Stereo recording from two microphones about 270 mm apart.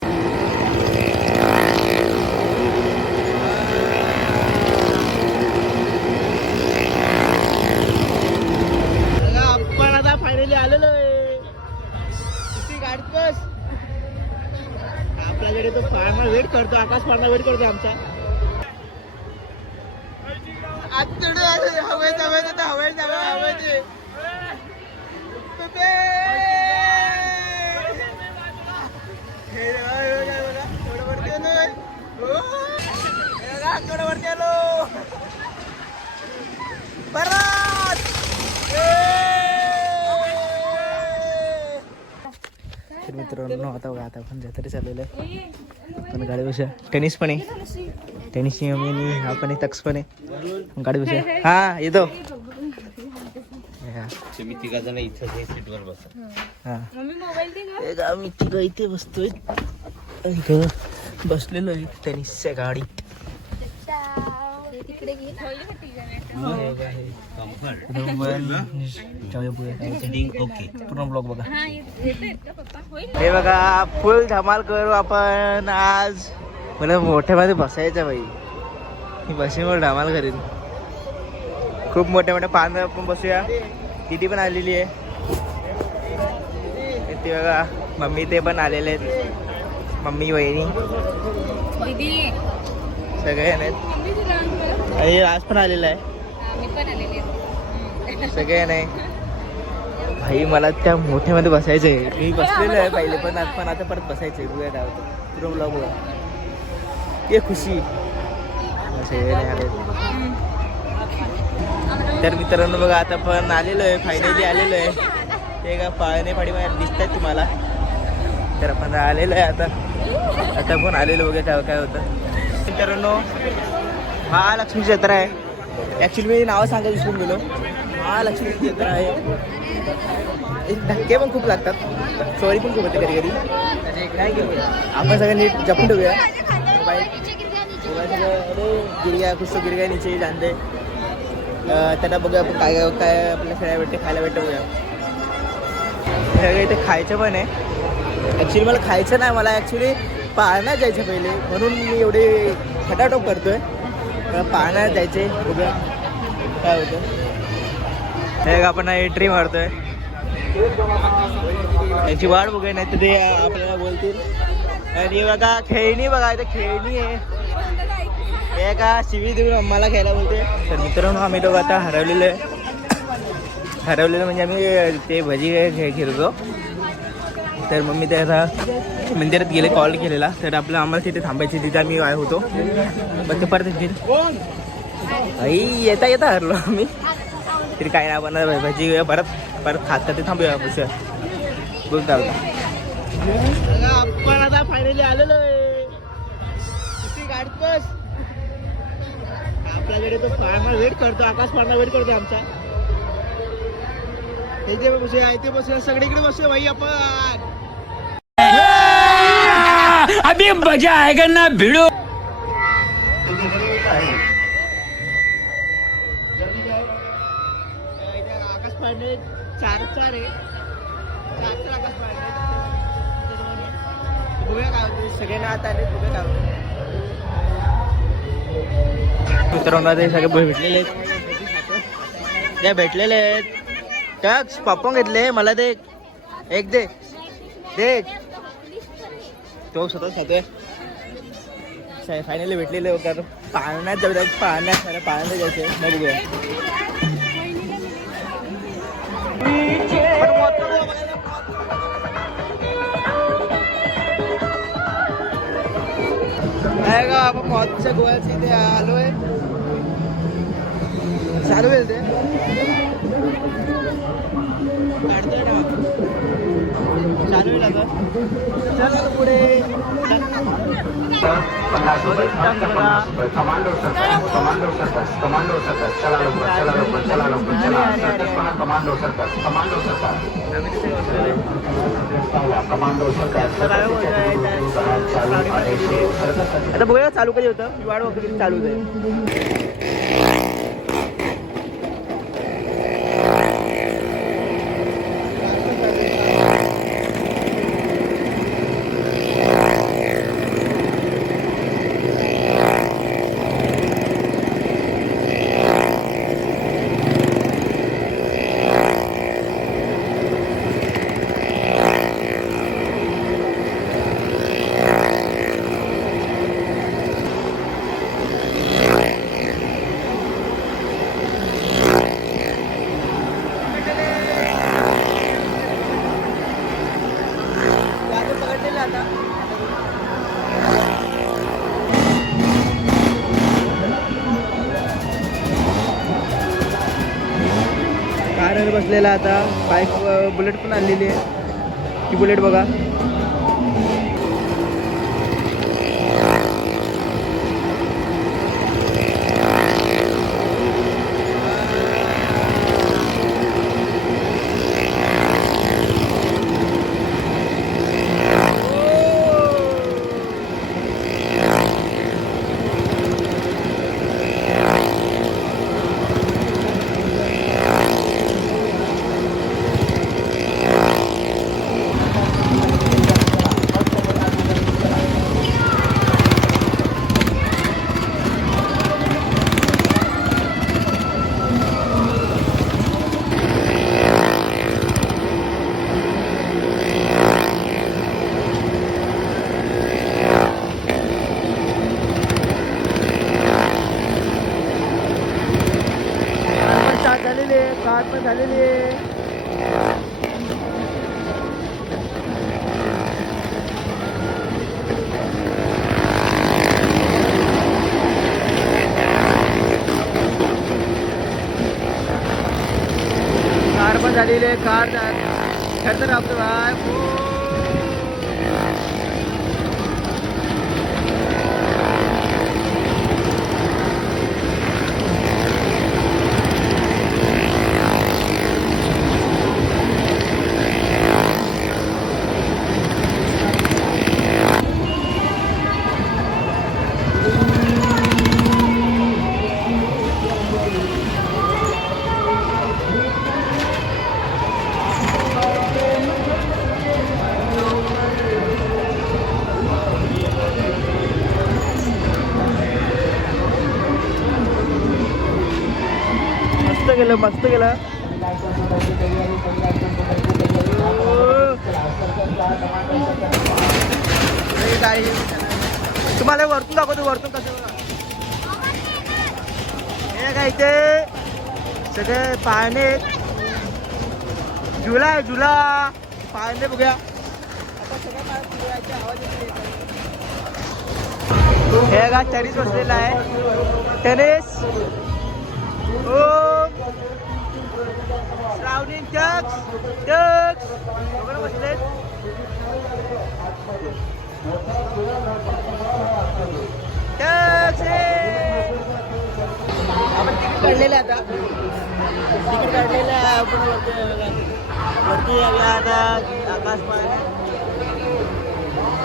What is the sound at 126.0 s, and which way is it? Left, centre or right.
A man's voice, right.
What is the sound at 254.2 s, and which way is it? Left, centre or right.
Music, centre.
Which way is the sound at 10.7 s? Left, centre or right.
Left.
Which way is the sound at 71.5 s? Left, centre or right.
Right.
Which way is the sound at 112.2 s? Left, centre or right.
Centre.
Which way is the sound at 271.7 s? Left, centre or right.
Centre.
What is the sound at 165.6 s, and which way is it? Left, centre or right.
Speech, centre.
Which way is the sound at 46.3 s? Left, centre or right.
Centre.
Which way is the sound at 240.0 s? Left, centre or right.
Right.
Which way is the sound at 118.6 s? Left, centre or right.
Centre.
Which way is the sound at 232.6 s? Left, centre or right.
Centre.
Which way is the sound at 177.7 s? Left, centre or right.
Centre.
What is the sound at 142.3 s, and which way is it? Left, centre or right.
Speech, centre.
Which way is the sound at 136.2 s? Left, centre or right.
Left.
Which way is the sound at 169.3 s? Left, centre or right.
Right.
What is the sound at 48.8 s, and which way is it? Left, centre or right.
Speech, right.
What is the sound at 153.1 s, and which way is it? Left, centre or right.
Speech, centre.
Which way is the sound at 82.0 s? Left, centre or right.
Centre.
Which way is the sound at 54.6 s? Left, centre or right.
Right.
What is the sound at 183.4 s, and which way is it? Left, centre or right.
Speech, centre.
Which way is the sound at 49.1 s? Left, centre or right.
Centre.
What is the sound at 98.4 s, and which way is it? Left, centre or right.
A man's voice, centre.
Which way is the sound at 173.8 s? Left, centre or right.
Centre.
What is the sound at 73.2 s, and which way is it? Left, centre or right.
Speech, centre.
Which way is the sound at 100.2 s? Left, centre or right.
Centre.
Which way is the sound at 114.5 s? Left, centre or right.
Centre.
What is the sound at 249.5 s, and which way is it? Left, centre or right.
Music, right.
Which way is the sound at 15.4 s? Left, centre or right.
Left.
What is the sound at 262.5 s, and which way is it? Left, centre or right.
Speech, right.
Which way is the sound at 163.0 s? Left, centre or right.
Right.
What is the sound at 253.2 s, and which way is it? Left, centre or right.
Music, right.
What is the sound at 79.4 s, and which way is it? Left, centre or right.
Speech, centre.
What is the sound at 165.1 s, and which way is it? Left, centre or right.
Speech, right.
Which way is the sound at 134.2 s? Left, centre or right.
Right.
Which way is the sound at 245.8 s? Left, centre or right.
Right.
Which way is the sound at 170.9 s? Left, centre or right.
Centre.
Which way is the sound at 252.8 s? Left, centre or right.
Centre.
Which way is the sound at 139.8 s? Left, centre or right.
Centre.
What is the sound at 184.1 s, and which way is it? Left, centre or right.
A man's voice, right.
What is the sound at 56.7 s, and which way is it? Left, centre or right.
Speech, centre.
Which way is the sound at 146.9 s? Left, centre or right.
Centre.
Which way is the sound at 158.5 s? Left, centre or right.
Centre.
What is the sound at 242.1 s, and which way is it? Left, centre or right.
A man's voice, centre.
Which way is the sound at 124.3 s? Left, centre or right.
Centre.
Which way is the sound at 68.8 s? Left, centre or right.
Centre.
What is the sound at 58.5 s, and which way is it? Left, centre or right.
Speech, right.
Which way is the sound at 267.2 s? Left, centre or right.
Right.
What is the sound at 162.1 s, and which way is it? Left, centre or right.
Speech, centre.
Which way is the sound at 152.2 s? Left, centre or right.
Centre.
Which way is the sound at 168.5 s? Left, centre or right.
Centre.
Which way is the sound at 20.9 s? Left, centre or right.
Centre.